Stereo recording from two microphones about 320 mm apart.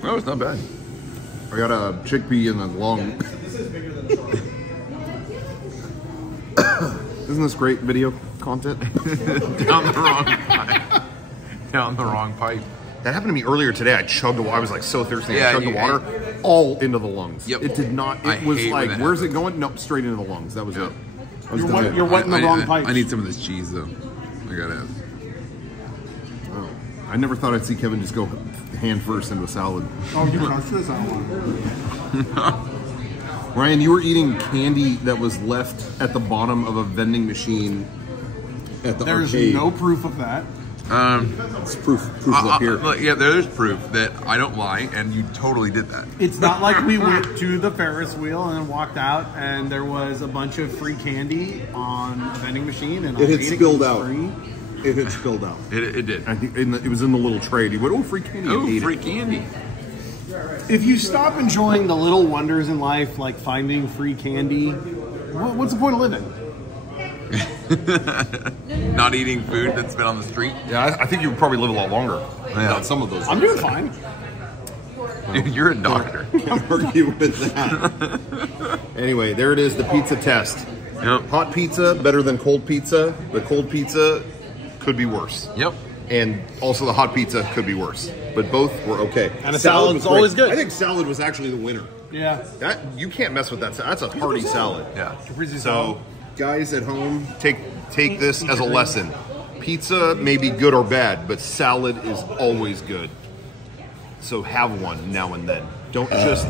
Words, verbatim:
Oh, it's not bad. I got a chickpea and a long. Yeah, this is bigger than a shark. Isn't this great video content? Down the wrong pipe. Down the wrong pipe. That happened to me earlier today. I chugged the water. I was like so thirsty. Yeah, I chugged you, the water I, all into the lungs. Yep. It did not. It I was like, where's happens. it going? Nope, straight into the lungs. That was yep. it. Was you're wet, you're wet in the I, wrong I, pipe. I need some of this cheese though. I gotta have. Oh, I never thought I'd see Kevin just go hand first into a salad. Oh, you crushed this salad. Ryan, you were eating candy that was left at the bottom of a vending machine at the There's arcade. no proof of that. Um, it's proof. Proof uh, up here. Uh, yeah, there's proof that I don't lie, and you totally did that. It's not like we went to the Ferris wheel and then walked out, and there was a bunch of free candy on a vending machine, and it had spilled out. Free. It had spilled out. It, it did. I think in the, it was in the little tray. He went, "Oh, free candy! Oh, free it. candy!" If you stop enjoying the little wonders in life, like finding free candy, what, what's the point of living? Not eating food that's been on the street. Yeah, I, I think you would probably live a lot longer. Yeah, on some of those. I'm doing fine. Dude, you're a doctor. Can't argue with that. Anyway, there it is, the pizza test. Yep. Hot pizza better than cold pizza. The cold pizza could be worse. Yep. And also the hot pizza could be worse. But both were okay. And a salad was always good. I think salad was actually the winner. Yeah. That you can't mess with that. That's a hearty salad. Yeah. So, guys at home, take take this as a lesson. Pizza may be good or bad, but salad is always good. So have one now and then. Don't just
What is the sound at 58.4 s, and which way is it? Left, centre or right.
A man's voice, centre.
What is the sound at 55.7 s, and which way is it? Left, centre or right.
A man's voice, centre.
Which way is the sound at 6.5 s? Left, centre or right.
Centre.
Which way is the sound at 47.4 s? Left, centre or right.
Left.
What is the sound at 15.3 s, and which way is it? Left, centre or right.
A man's voice, centre.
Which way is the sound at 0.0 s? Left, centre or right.
Centre.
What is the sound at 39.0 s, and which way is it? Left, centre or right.
A man's voice, centre.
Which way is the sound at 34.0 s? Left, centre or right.
Centre.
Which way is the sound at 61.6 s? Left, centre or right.
Centre.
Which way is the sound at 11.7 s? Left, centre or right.
Centre.